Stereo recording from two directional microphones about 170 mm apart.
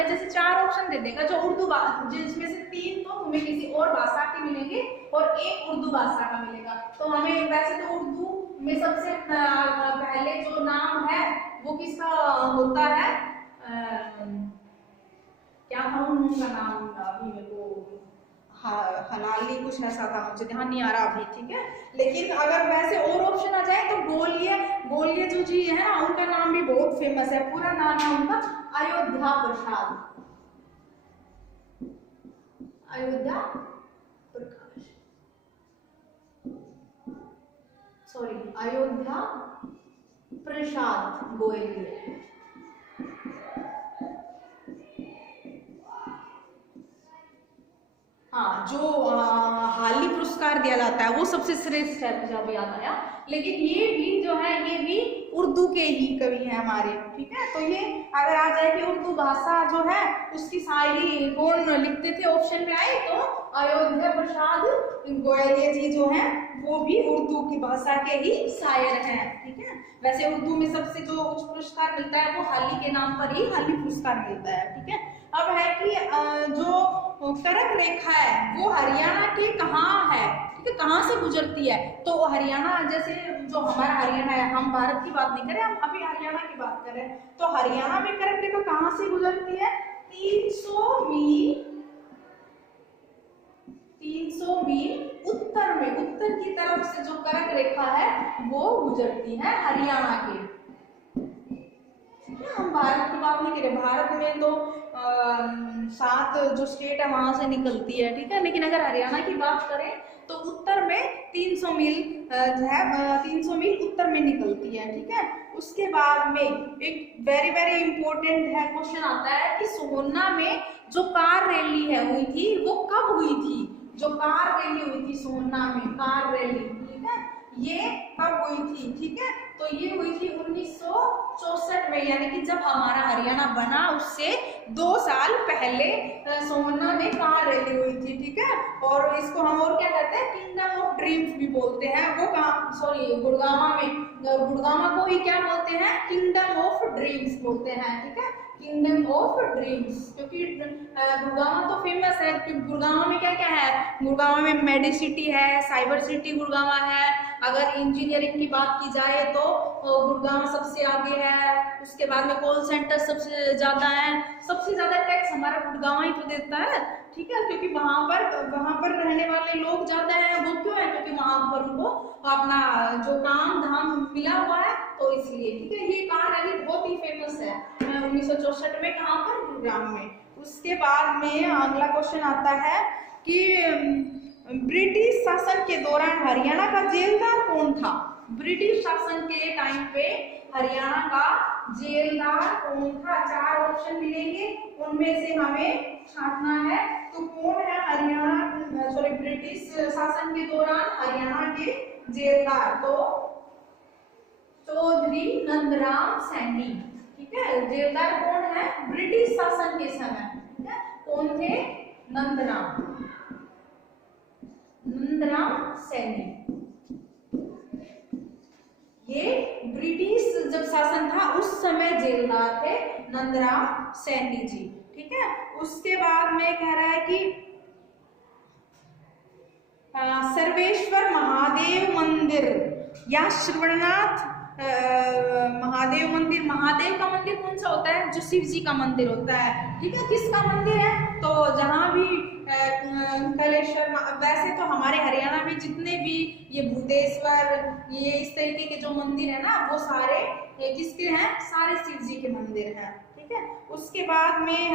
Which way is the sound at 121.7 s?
10° left (ahead or behind).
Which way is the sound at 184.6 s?
5° right (ahead or behind).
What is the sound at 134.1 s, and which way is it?
A woman's voice, centre (ahead or behind).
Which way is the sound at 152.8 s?
20° left (ahead or behind).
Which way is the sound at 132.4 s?
25° left (ahead or behind).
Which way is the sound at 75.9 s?
30° right (ahead or behind).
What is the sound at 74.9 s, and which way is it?
A woman's voice, 10° right (ahead or behind).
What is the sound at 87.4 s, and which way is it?
A woman's voice, 10° right (ahead or behind).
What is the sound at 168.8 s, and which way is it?
A woman's voice, 15° left (ahead or behind).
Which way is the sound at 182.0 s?
15° right (ahead or behind).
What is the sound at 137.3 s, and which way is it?
A woman's voice, 15° left (ahead or behind).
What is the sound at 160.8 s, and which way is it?
A woman's voice, 15° left (ahead or behind).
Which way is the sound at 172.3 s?
15° left (ahead or behind).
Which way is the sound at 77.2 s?
40° right (ahead or behind).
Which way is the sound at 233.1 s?
15° right (ahead or behind).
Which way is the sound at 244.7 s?
5° left (ahead or behind).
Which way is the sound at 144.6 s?
25° left (ahead or behind).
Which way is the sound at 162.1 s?
5° left (ahead or behind).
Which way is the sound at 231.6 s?
5° left (ahead or behind).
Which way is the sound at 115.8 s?
15° right (ahead or behind).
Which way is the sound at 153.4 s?
10° left (ahead or behind).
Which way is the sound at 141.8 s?
30° left (ahead or behind).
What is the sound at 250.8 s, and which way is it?
A woman's voice, 20° left (ahead or behind).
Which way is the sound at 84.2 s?
15° right (ahead or behind).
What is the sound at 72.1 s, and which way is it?
A woman's voice, 15° left (ahead or behind).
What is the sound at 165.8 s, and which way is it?
A woman's voice, 10° right (ahead or behind).